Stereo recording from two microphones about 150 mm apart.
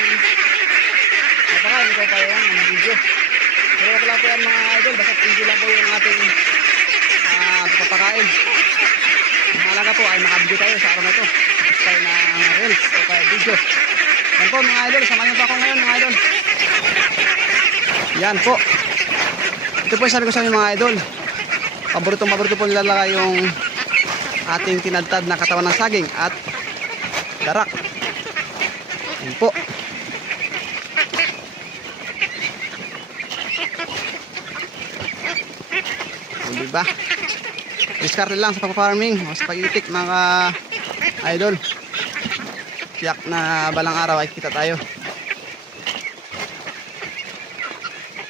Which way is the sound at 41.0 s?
20° right (ahead or behind).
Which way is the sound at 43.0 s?
Centre (ahead or behind).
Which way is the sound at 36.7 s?
Centre (ahead or behind).